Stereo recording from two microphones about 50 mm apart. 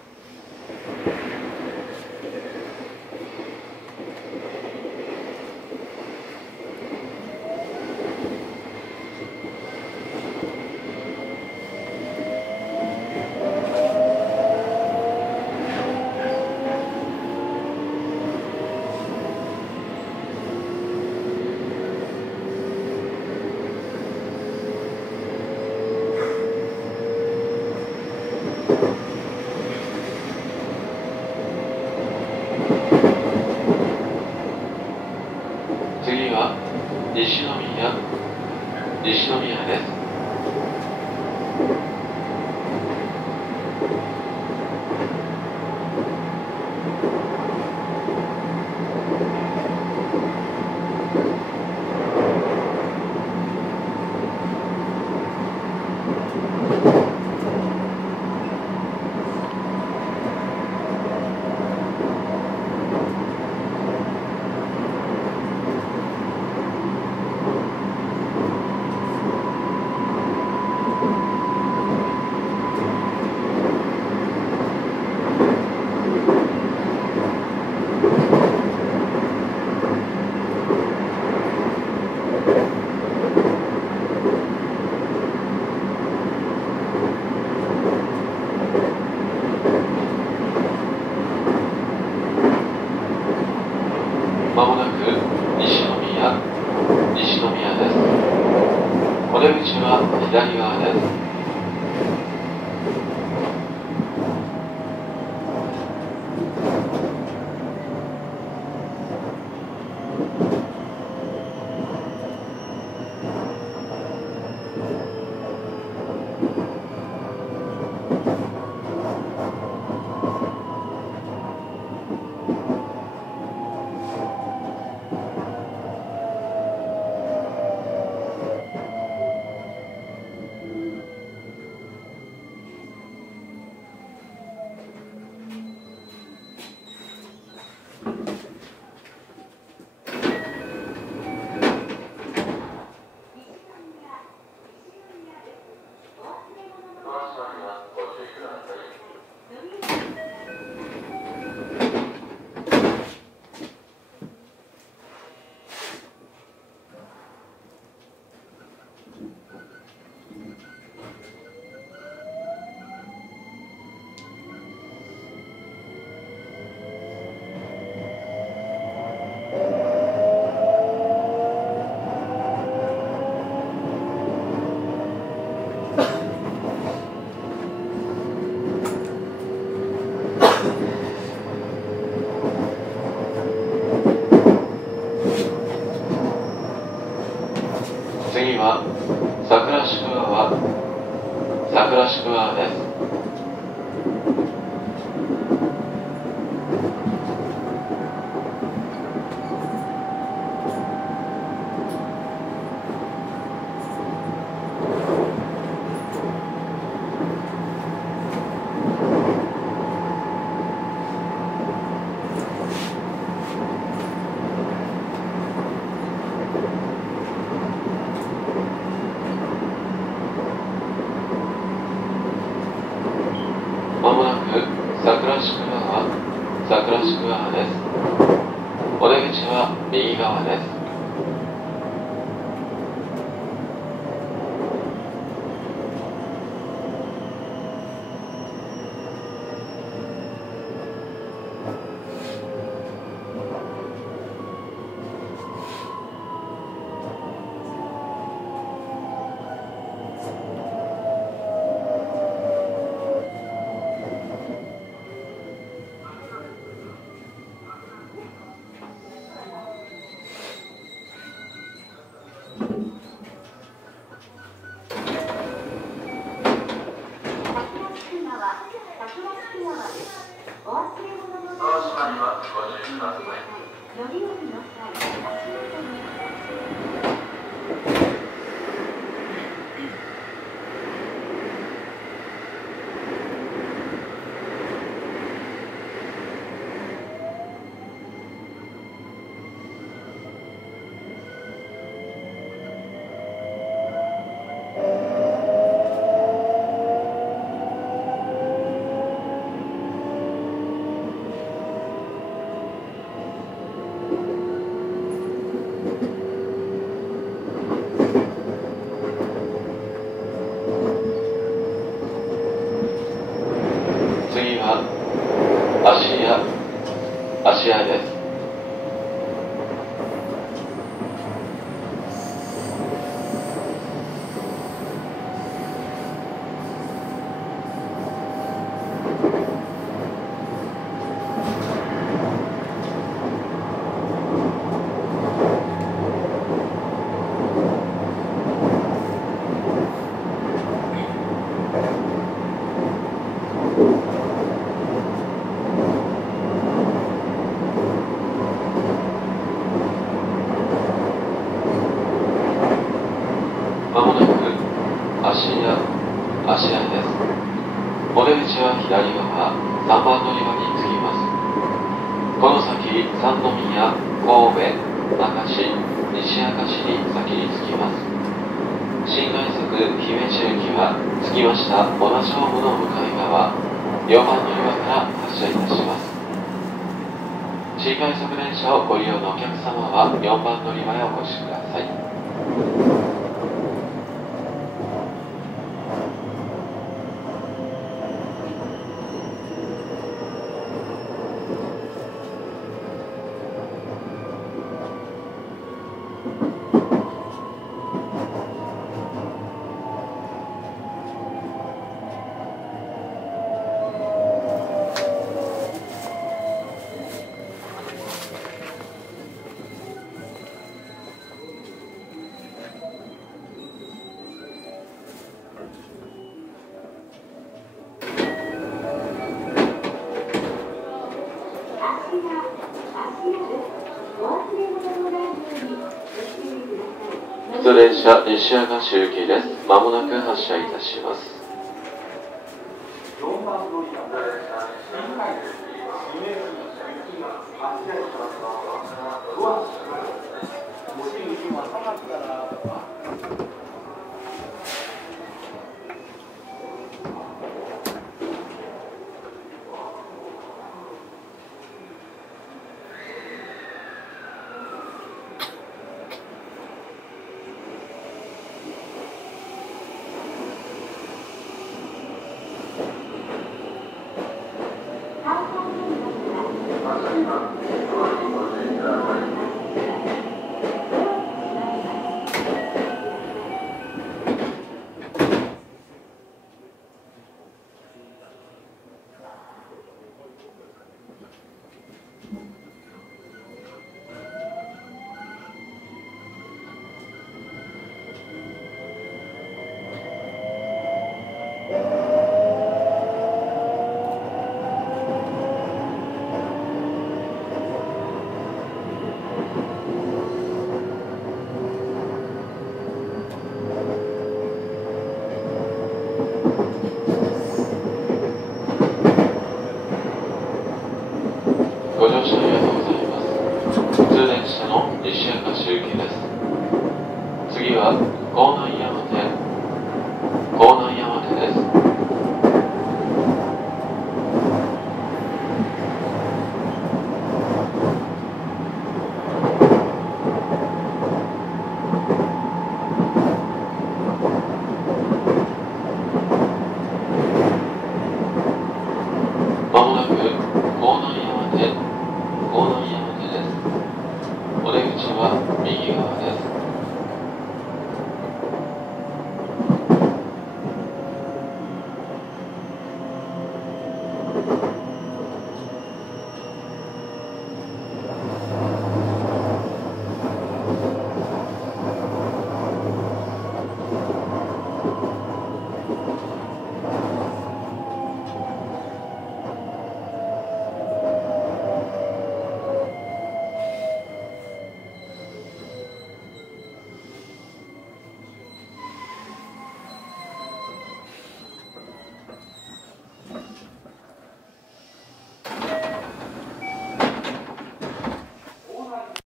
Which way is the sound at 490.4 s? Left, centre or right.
Centre.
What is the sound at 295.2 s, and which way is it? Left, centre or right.
Vehicle, centre.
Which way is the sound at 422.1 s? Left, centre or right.
Centre.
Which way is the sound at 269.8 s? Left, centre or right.
Centre.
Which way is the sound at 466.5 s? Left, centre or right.
Centre.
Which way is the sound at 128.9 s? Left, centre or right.
Centre.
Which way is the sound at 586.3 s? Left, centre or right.
Centre.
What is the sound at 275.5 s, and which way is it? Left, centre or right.
Music, centre.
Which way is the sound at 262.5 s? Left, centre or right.
Centre.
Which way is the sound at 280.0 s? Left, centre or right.
Centre.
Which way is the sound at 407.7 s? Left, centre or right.
Right.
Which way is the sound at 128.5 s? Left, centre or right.
Centre.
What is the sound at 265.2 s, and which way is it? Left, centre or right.
Train, centre.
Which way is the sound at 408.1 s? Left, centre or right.
Centre.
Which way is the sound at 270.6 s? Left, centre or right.
Centre.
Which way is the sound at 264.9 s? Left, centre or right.
Centre.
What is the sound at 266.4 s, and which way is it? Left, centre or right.
Cupboard open or close, centre.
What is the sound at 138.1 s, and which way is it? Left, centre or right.
Drawer open or close, right.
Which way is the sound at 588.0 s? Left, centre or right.
Centre.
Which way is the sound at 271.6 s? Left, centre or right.
Centre.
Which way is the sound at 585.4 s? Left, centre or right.
Centre.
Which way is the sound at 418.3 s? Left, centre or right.
Centre.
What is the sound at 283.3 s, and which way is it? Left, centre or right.
Train, centre.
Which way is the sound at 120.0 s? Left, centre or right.
Centre.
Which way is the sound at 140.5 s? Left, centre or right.
Centre.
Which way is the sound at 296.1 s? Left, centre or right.
Centre.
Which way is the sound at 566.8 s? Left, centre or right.
Left.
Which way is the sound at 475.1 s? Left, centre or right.
Left.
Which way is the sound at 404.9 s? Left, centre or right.
Centre.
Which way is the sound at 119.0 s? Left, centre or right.
Centre.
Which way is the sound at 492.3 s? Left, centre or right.
Centre.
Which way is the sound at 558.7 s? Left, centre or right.
Left.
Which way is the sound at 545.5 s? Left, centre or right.
Centre.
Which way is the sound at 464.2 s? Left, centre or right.
Left.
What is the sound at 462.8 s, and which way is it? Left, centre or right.
Train, centre.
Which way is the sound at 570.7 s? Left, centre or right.
Centre.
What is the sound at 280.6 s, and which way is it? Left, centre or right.
Vehicle, centre.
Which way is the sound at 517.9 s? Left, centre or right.
Centre.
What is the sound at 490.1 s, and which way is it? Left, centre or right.
Train, centre.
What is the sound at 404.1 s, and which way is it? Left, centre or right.
Train, centre.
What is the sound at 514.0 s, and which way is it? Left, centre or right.
Train, centre.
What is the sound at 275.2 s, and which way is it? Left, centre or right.
Music, centre.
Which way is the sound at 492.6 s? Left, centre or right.
Left.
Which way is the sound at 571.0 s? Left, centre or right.
Centre.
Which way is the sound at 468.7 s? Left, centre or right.
Centre.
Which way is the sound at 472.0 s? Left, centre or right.
Centre.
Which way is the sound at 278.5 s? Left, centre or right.
Centre.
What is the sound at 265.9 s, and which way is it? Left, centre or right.
Vehicle, centre.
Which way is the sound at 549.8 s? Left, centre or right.
Centre.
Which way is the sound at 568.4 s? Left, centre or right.
Centre.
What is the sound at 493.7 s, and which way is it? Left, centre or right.
Train, centre.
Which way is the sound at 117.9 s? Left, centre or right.
Centre.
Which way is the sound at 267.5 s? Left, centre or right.
Centre.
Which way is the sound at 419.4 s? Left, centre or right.
Left.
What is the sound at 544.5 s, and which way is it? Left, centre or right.
Train, centre.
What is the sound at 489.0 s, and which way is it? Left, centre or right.
Train, centre.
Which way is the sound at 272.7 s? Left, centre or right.
Centre.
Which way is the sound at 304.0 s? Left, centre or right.
Centre.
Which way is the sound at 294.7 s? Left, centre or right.
Centre.